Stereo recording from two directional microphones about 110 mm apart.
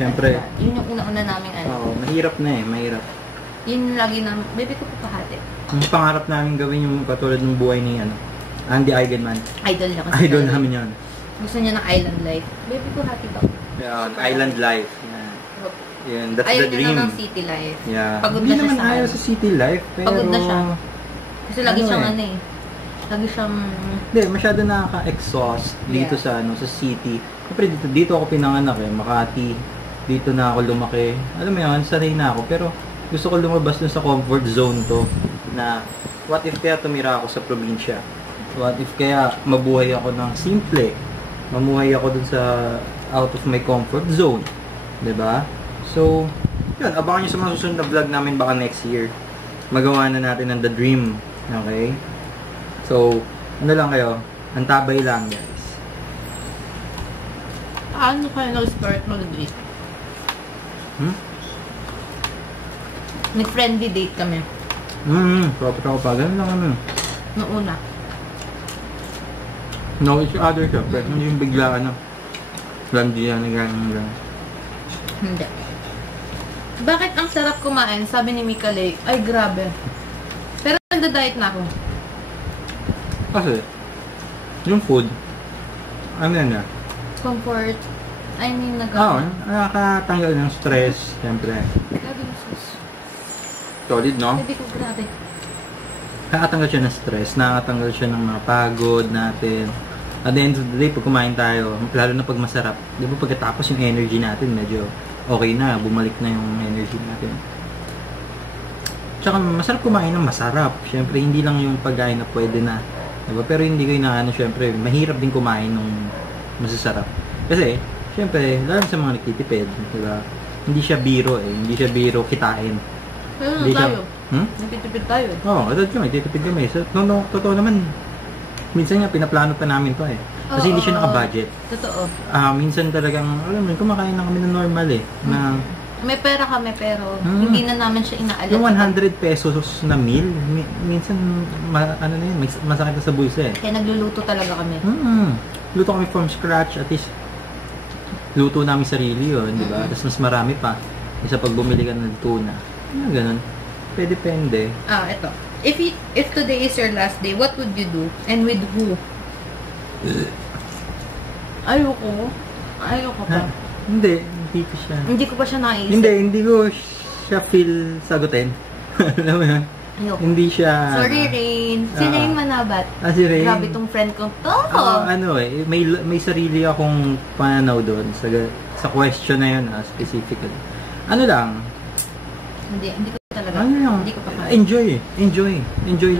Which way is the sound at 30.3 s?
15° right (ahead or behind).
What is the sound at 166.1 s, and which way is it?
Speech, 15° right (ahead or behind).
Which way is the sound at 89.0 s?
15° right (ahead or behind).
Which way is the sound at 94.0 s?
15° right (ahead or behind).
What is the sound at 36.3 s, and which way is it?
Speech, 15° right (ahead or behind).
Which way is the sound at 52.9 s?
15° right (ahead or behind).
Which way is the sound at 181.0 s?
15° right (ahead or behind).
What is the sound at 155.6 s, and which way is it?
A woman's voice, 15° left (ahead or behind).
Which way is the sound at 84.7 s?
15° right (ahead or behind).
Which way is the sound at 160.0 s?
15° right (ahead or behind).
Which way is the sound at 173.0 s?
15° right (ahead or behind).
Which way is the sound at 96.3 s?
15° right (ahead or behind).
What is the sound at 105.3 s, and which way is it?
Speech, 15° right (ahead or behind).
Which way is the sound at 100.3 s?
15° right (ahead or behind).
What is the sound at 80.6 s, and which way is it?
A woman's voice, 15° left (ahead or behind).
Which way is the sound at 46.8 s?
15° right (ahead or behind).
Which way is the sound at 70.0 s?
15° right (ahead or behind).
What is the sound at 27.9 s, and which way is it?
Speech, 10° right (ahead or behind).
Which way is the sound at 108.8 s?
15° right (ahead or behind).